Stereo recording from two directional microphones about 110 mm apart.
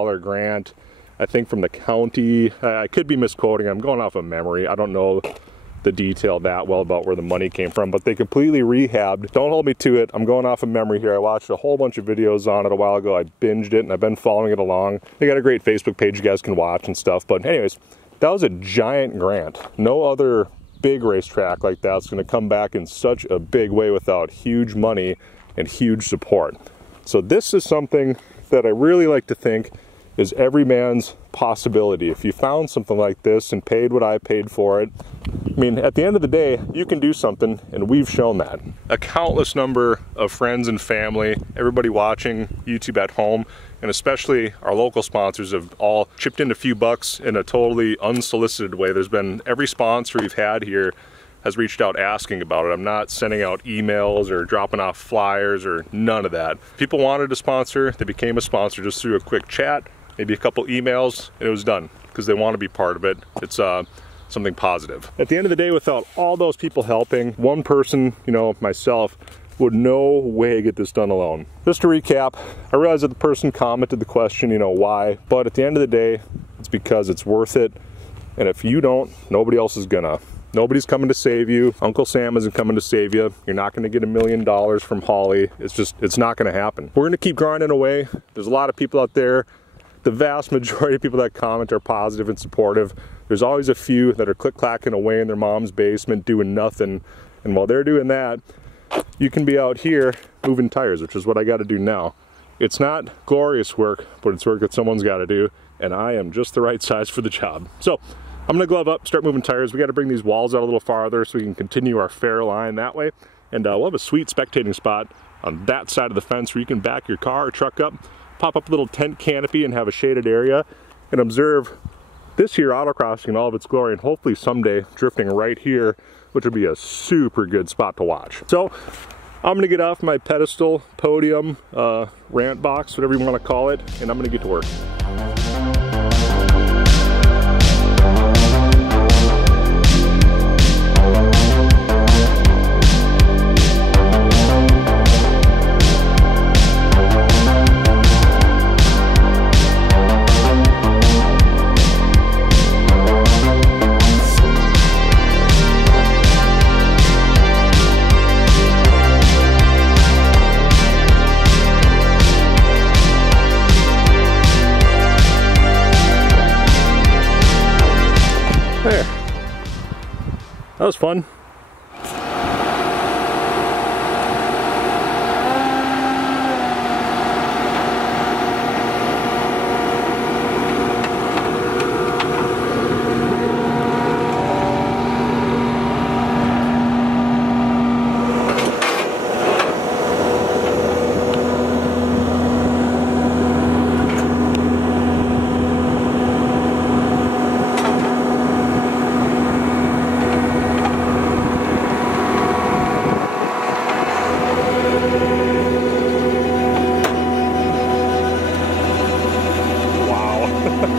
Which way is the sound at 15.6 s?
Centre (ahead or behind).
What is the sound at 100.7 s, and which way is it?
Speech, 35° right (ahead or behind).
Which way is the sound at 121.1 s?
20° left (ahead or behind).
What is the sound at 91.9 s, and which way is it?
Speech, 25° left (ahead or behind).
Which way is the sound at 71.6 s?
20° left (ahead or behind).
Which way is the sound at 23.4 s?
35° left (ahead or behind).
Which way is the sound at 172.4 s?
10° left (ahead or behind).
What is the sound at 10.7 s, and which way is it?
Speech, 25° left (ahead or behind).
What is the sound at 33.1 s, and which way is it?
Speech, 20° left (ahead or behind).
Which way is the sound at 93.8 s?
35° left (ahead or behind).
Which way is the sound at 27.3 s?
15° left (ahead or behind).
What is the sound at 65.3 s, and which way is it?
Speech, 45° right (ahead or behind).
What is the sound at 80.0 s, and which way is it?
Speech, 30° left (ahead or behind).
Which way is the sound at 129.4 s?
30° right (ahead or behind).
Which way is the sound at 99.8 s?
10° left (ahead or behind).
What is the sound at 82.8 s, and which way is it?
Speech, 25° left (ahead or behind).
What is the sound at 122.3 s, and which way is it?
Speech, 40° left (ahead or behind).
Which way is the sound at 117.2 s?
55° right (ahead or behind).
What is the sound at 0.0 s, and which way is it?
Speech, 40° right (ahead or behind).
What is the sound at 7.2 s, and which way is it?
Speech, 15° right (ahead or behind).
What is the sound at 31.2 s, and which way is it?
Speech, 35° left (ahead or behind).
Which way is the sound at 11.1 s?
35° left (ahead or behind).